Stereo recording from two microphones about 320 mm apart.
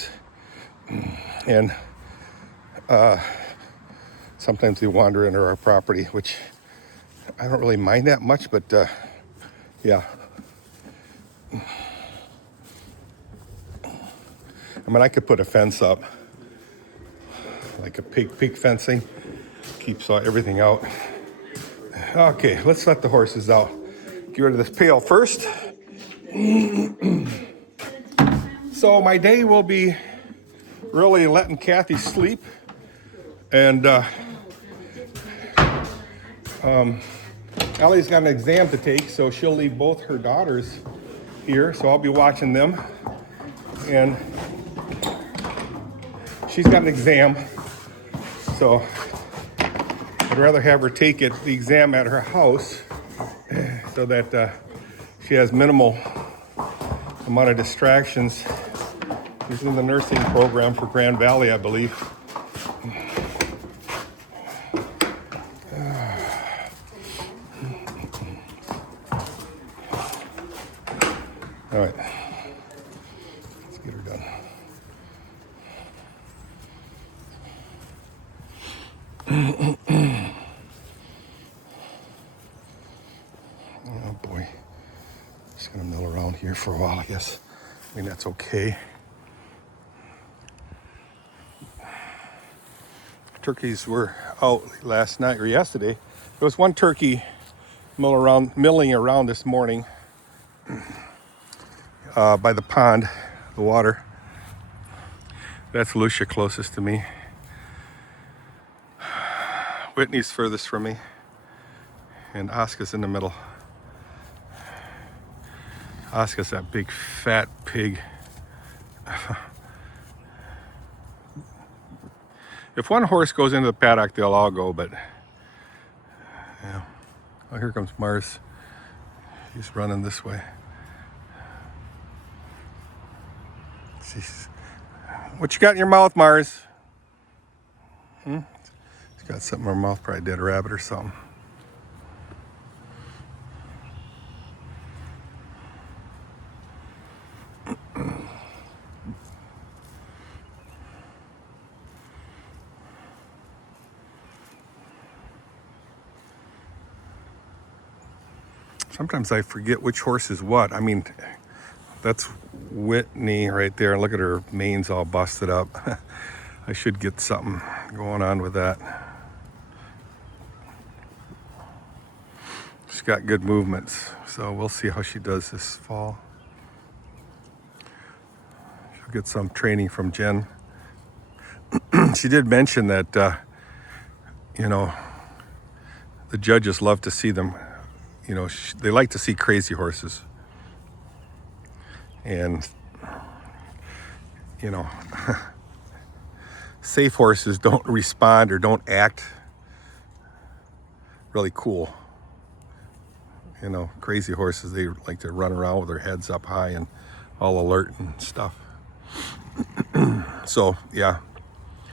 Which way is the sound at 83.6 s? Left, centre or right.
Right.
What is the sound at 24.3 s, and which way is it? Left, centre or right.
Speech, right.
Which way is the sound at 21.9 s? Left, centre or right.
Right.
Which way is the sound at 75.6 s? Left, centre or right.
Right.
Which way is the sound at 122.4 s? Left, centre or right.
Centre.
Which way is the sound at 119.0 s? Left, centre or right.
Centre.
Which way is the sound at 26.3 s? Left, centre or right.
Centre.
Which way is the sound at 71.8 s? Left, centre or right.
Right.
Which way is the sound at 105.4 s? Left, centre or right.
Centre.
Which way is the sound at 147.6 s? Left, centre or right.
Centre.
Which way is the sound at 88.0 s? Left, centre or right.
Centre.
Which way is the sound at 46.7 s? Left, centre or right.
Right.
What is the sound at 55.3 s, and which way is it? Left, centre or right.
Speech, right.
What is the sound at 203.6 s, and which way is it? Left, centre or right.
Speech, centre.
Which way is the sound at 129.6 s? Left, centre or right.
Centre.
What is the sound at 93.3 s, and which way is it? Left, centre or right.
Speech, centre.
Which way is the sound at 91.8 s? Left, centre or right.
Centre.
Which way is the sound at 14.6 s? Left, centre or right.
Right.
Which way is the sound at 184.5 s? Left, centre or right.
Centre.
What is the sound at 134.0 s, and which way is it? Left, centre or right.
Crow, centre.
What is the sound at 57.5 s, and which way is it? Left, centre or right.
Speech, right.